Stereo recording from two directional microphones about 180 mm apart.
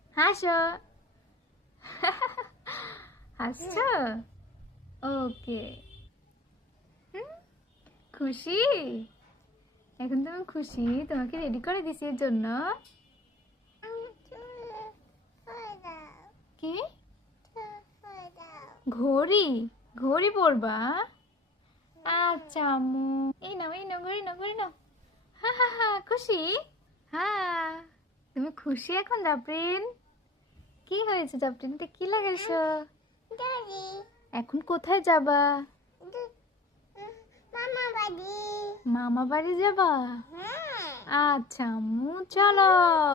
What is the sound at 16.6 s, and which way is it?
A woman's voice, 25° left (ahead or behind).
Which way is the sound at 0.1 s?
15° left (ahead or behind).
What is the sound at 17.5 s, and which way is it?
Babbling, 20° left (ahead or behind).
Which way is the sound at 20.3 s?
25° left (ahead or behind).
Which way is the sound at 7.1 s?
5° left (ahead or behind).